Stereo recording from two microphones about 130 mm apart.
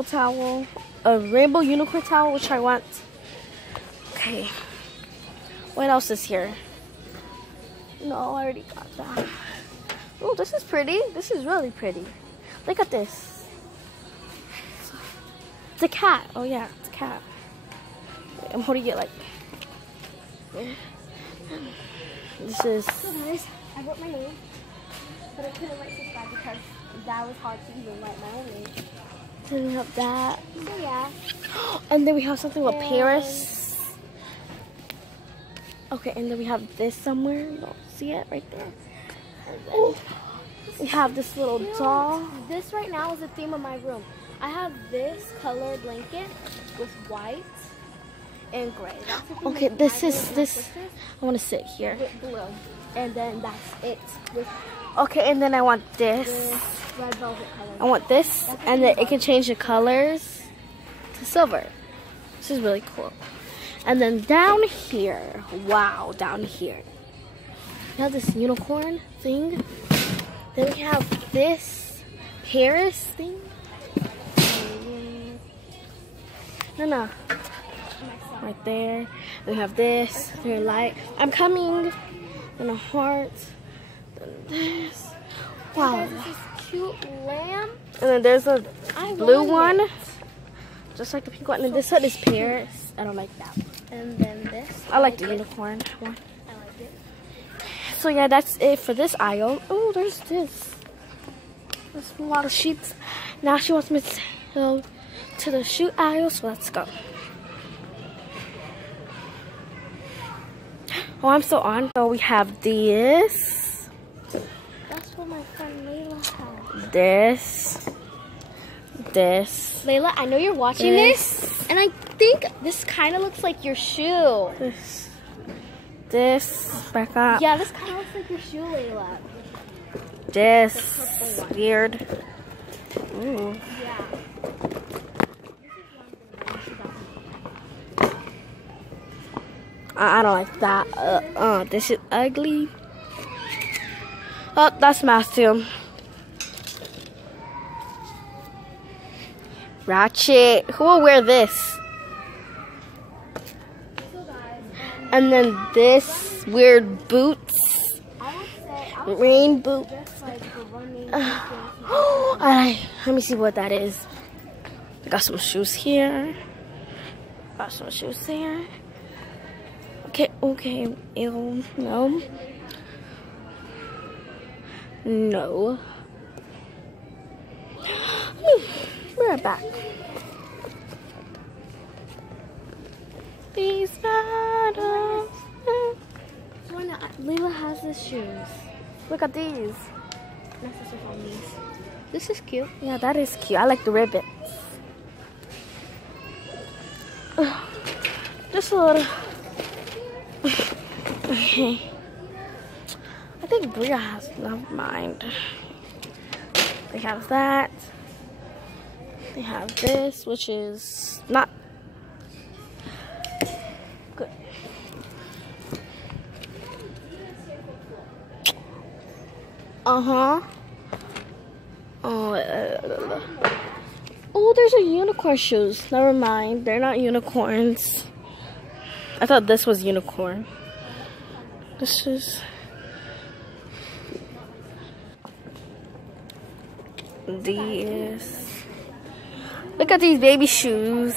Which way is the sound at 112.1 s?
10° left (ahead or behind).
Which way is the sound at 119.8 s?
65° left (ahead or behind).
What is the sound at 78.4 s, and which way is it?
Speech, 25° right (ahead or behind).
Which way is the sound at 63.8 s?
15° right (ahead or behind).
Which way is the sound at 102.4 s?
15° left (ahead or behind).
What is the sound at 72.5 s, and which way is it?
A woman's voice, 45° right (ahead or behind).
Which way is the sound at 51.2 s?
40° right (ahead or behind).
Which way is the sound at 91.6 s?
20° right (ahead or behind).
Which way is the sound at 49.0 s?
25° left (ahead or behind).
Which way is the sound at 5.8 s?
Centre (ahead or behind).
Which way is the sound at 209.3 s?
15° left (ahead or behind).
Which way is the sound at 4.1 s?
15° left (ahead or behind).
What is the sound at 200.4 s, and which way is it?
Speech, 10° left (ahead or behind).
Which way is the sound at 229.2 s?
5° left (ahead or behind).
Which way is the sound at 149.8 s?
5° left (ahead or behind).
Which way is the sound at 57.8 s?
20° right (ahead or behind).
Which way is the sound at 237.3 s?
5° left (ahead or behind).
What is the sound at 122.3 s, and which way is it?
A child's voice, 85° left.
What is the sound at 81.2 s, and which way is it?
A woman's voice, 45° right (ahead or behind).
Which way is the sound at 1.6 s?
15° right (ahead or behind).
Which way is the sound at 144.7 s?
15° left (ahead or behind).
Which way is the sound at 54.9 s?
20° left (ahead or behind).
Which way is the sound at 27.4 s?
40° right (ahead or behind).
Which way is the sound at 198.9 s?
30° left (ahead or behind).